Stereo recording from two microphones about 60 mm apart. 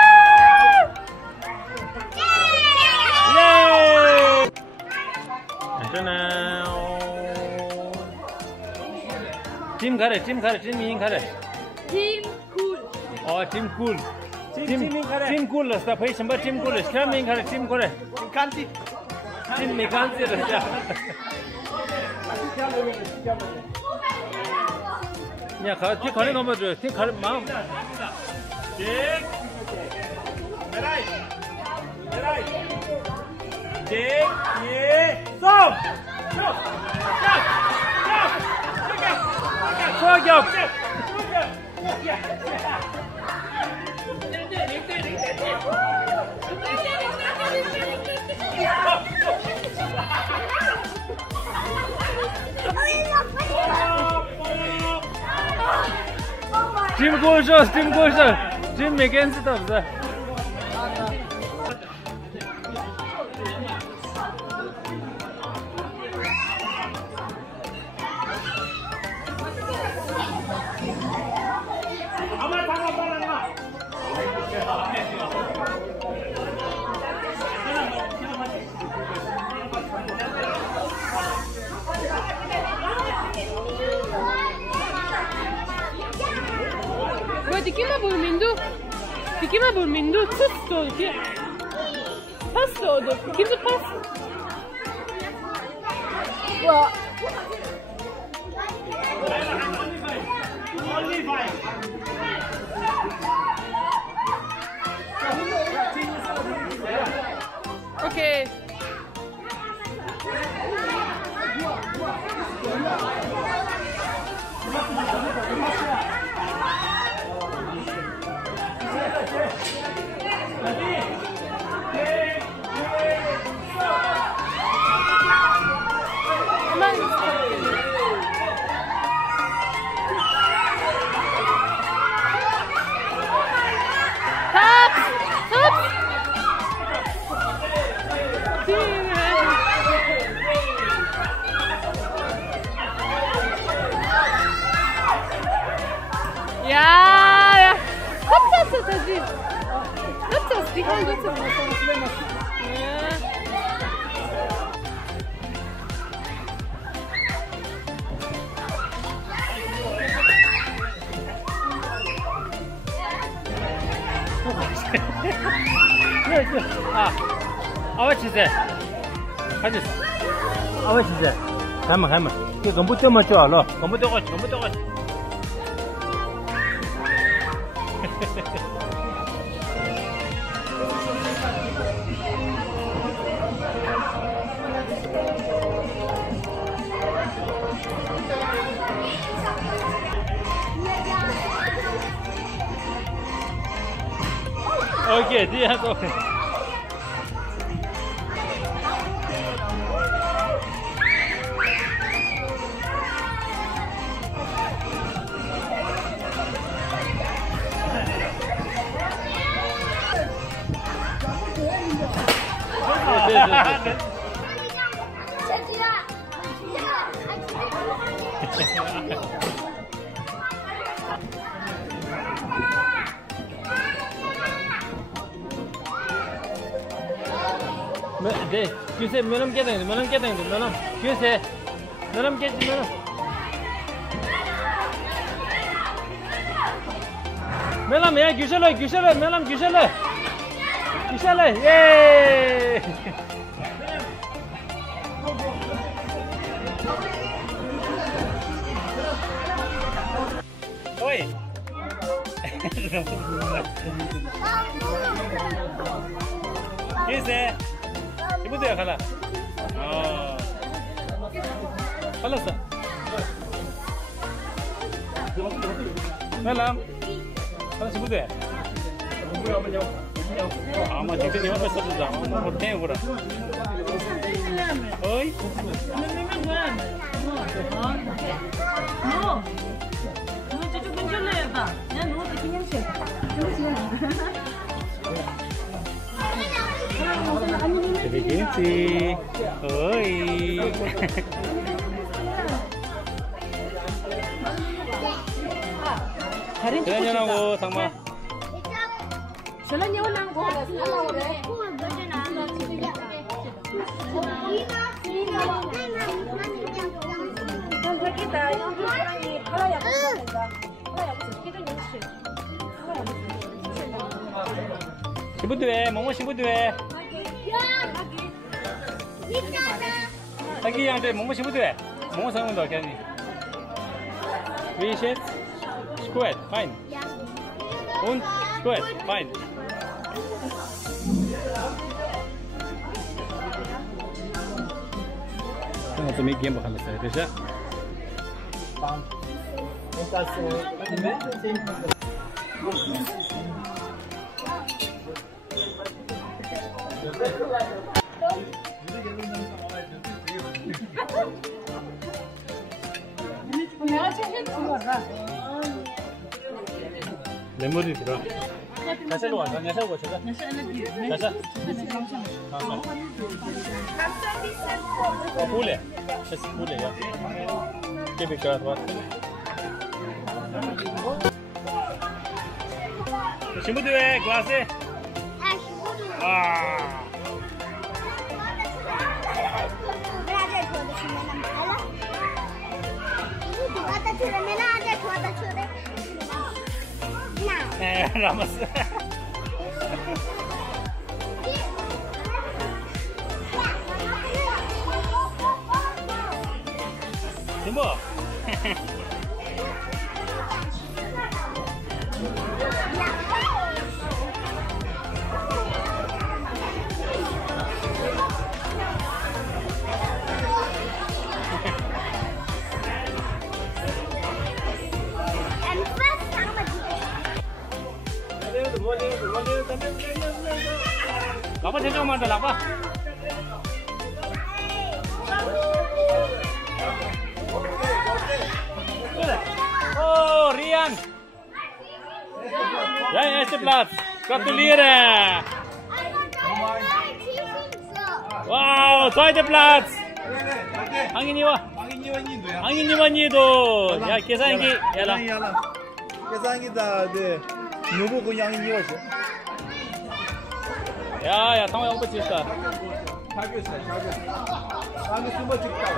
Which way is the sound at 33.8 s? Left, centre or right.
Centre.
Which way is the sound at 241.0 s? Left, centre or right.
Centre.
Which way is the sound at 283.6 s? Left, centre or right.
Left.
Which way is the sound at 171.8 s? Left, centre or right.
Left.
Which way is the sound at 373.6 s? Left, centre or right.
Centre.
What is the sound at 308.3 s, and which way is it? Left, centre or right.
Speech, right.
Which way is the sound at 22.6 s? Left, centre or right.
Left.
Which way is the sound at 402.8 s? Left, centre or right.
Centre.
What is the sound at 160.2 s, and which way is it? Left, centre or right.
Music, centre.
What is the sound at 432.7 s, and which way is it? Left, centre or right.
Speech, right.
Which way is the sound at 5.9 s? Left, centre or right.
Centre.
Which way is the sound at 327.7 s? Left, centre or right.
Left.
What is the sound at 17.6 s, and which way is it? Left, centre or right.
A man's voice, centre.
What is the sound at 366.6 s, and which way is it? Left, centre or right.
Speech, centre.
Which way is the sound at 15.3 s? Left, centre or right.
Centre.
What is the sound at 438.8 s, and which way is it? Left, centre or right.
A man's voice, centre.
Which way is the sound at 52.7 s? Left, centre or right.
Right.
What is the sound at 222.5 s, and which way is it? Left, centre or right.
Children playing, right.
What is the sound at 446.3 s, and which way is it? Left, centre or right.
Speech, right.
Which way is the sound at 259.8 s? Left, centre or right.
Centre.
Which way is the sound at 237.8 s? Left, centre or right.
Centre.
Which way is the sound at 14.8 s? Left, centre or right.
Right.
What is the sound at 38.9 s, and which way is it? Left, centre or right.
Chatter, right.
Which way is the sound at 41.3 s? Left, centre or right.
Left.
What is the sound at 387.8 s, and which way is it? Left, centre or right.
Speech, centre.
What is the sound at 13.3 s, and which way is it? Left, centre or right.
Speech, centre.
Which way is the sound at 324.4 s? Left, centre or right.
Centre.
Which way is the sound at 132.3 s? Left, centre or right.
Centre.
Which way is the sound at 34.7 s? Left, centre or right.
Left.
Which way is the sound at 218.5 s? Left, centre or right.
Left.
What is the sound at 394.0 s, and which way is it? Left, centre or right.
Music, right.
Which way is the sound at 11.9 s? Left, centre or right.
Right.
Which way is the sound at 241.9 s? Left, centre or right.
Centre.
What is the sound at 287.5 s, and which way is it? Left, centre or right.
Speech, left.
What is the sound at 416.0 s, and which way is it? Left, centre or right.
Children playing, left.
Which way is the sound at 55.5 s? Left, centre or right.
Centre.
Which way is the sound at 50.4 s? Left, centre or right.
Centre.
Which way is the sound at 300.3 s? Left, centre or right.
Centre.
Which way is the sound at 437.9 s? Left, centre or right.
Right.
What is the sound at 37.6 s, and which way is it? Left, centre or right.
Chatter, left.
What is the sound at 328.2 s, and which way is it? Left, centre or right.
Children playing, left.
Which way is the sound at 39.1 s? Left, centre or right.
Right.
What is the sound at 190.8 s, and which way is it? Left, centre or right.
Music, right.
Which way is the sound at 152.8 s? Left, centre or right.
Centre.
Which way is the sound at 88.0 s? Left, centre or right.
Centre.